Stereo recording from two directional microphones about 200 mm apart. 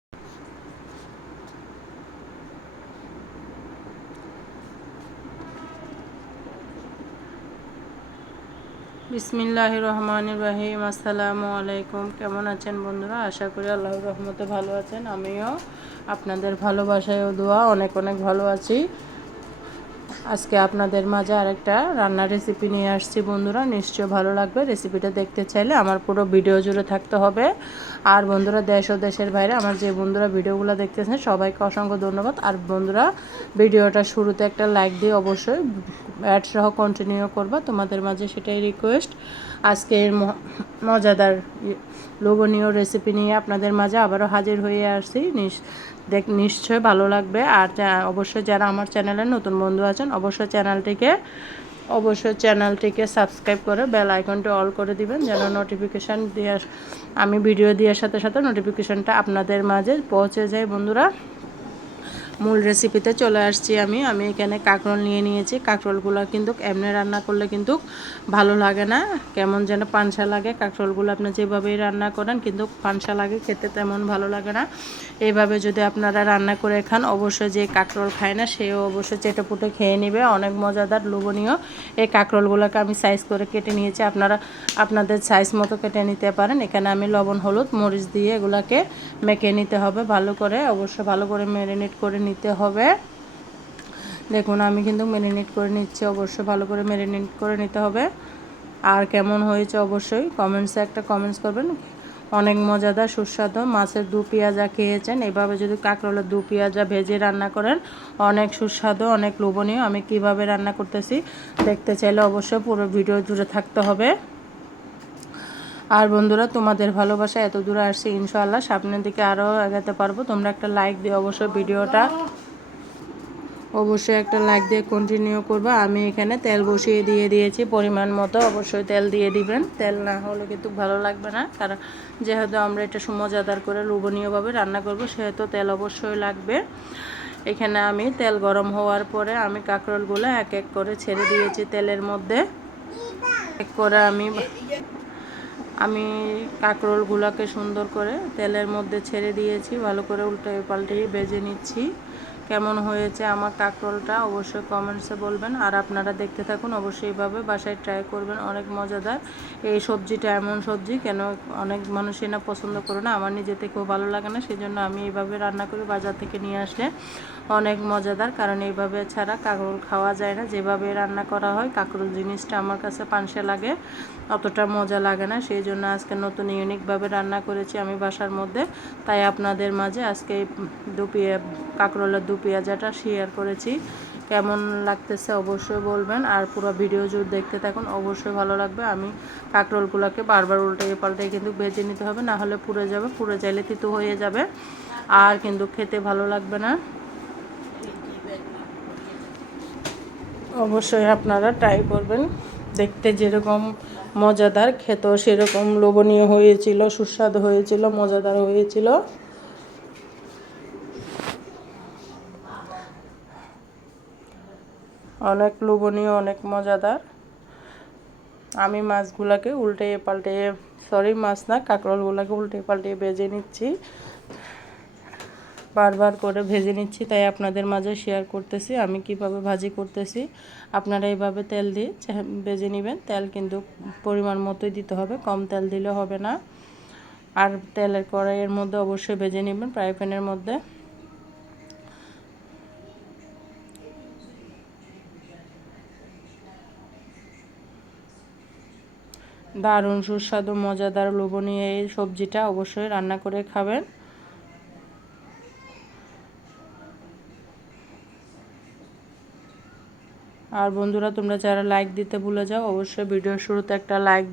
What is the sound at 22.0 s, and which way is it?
A woman's voice, 15° right (ahead or behind).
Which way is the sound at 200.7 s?
5° right (ahead or behind).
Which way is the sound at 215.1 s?
10° right (ahead or behind).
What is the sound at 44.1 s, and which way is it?
A woman's voice, 15° right (ahead or behind).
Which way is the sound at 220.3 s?
5° right (ahead or behind).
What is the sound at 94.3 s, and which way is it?
Speech, 15° right (ahead or behind).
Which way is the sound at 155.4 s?
15° right (ahead or behind).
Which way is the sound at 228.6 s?
5° right (ahead or behind).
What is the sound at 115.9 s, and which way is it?
Speech, 20° right (ahead or behind).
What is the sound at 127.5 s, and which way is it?
Speech, 5° right (ahead or behind).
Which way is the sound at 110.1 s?
10° right (ahead or behind).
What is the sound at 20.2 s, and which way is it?
A woman's voice, 20° right (ahead or behind).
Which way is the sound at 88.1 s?
15° right (ahead or behind).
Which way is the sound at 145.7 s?
10° right (ahead or behind).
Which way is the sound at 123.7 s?
20° right (ahead or behind).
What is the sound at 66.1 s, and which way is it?
A woman's voice, 5° right (ahead or behind).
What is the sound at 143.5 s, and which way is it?
Speech, 15° right (ahead or behind).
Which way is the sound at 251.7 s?
30° left (ahead or behind).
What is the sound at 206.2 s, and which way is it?
Speech, 40° left (ahead or behind).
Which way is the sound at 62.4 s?
10° right (ahead or behind).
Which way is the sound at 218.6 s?
10° right (ahead or behind).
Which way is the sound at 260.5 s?
Centre (ahead or behind).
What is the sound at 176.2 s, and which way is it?
Speech, 10° right (ahead or behind).